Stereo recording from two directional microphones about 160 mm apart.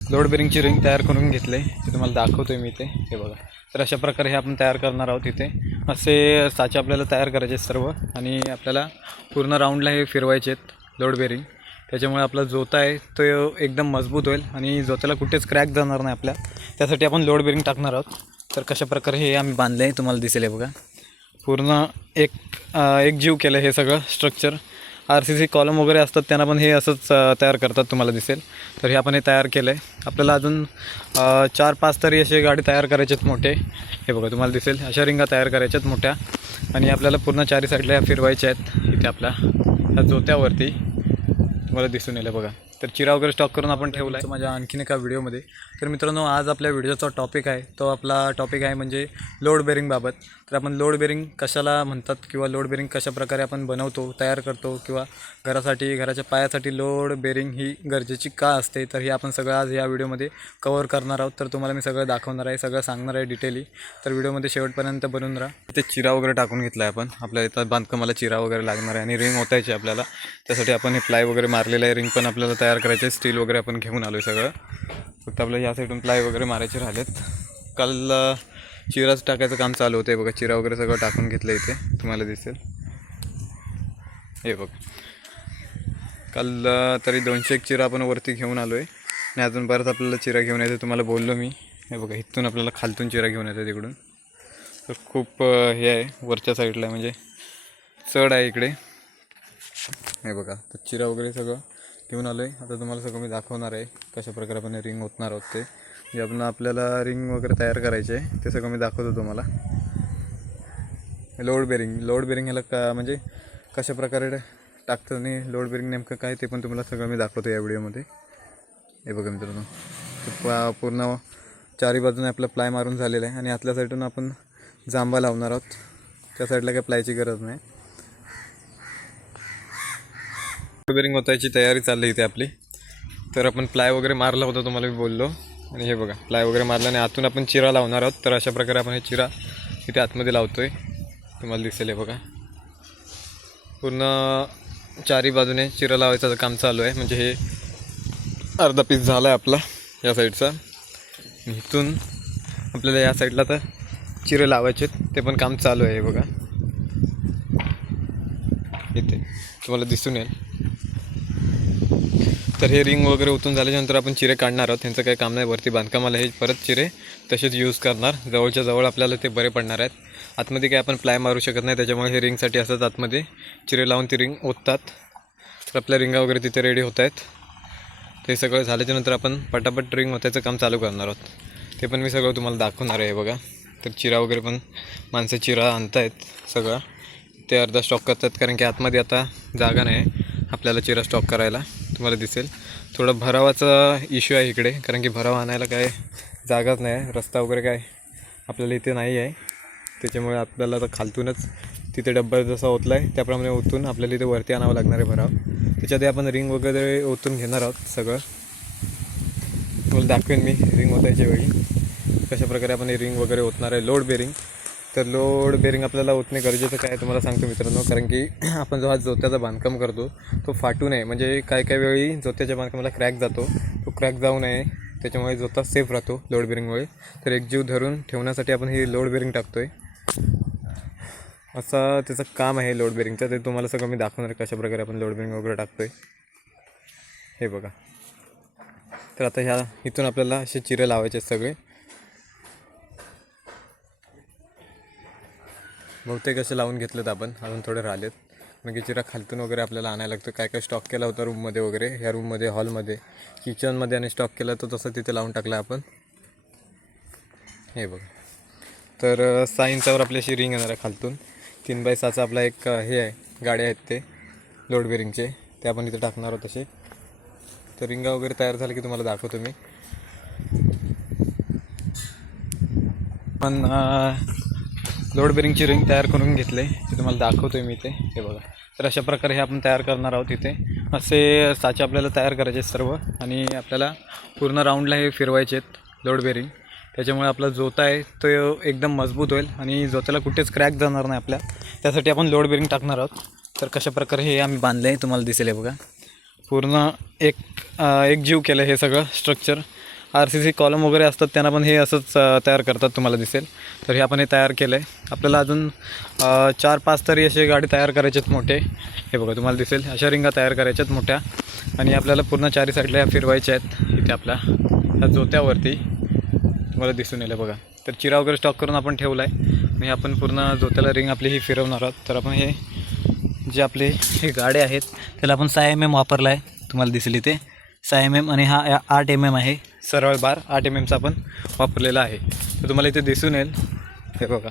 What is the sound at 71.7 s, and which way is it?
Speech, centre (ahead or behind).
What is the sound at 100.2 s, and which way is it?
Speech, 15° left (ahead or behind).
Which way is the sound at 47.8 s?
5° right (ahead or behind).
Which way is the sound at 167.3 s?
5° right (ahead or behind).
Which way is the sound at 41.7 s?
10° right (ahead or behind).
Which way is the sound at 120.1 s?
5° left (ahead or behind).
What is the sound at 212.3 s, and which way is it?
Speech, 5° right (ahead or behind).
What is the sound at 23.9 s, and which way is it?
Speech, 10° right (ahead or behind).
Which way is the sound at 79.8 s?
5° left (ahead or behind).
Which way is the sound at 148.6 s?
15° right (ahead or behind).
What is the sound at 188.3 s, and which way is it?
Speech, 15° right (ahead or behind).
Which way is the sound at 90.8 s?
15° right (ahead or behind).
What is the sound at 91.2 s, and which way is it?
Speech, 30° right (ahead or behind).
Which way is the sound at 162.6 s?
Centre (ahead or behind).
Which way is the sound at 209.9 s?
5° right (ahead or behind).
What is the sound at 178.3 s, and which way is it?
Speech, 5° right (ahead or behind).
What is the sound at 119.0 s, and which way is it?
Speech, 15° left (ahead or behind).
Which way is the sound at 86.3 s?
5° right (ahead or behind).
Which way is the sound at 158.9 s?
5° right (ahead or behind).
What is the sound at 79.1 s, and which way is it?
Speech, 25° left (ahead or behind).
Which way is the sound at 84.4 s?
10° right (ahead or behind).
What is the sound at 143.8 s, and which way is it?
Speech, centre (ahead or behind).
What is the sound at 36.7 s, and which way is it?
Speech, 10° right (ahead or behind).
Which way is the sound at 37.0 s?
Centre (ahead or behind).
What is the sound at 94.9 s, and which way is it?
Speech, 5° right (ahead or behind).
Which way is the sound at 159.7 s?
5° right (ahead or behind).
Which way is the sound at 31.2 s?
15° right (ahead or behind).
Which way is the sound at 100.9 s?
35° left (ahead or behind).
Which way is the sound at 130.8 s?
Centre (ahead or behind).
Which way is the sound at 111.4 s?
15° left (ahead or behind).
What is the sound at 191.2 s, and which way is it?
Speech, 10° right (ahead or behind).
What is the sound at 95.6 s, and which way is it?
Speech, 10° right (ahead or behind).